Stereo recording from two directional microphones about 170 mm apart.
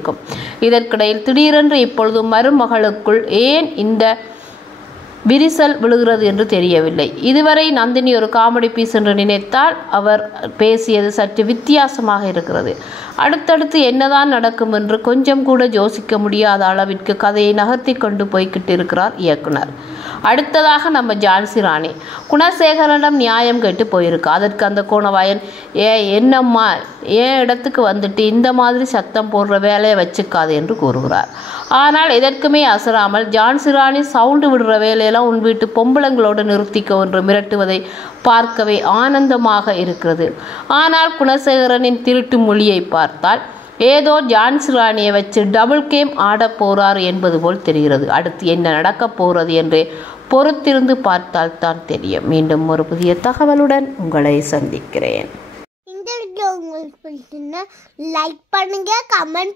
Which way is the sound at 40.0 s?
5° right (ahead or behind).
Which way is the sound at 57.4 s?
15° right (ahead or behind).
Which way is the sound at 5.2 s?
5° right (ahead or behind).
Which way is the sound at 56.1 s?
15° right (ahead or behind).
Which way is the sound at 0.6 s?
5° right (ahead or behind).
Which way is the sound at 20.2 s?
5° right (ahead or behind).